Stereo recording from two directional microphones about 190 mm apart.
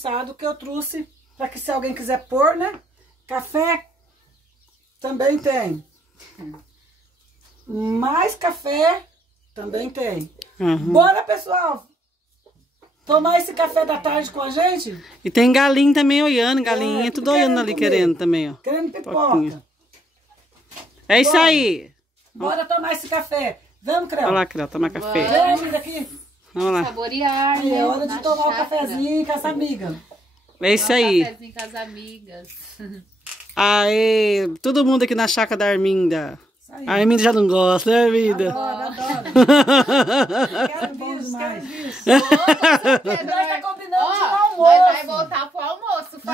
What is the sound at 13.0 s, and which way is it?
Speech, 20° right (ahead or behind).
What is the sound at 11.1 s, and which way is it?
Speech, 20° right (ahead or behind).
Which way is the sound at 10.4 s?
Centre (ahead or behind).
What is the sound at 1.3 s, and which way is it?
Speech, 10° right (ahead or behind).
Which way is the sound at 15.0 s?
Centre (ahead or behind).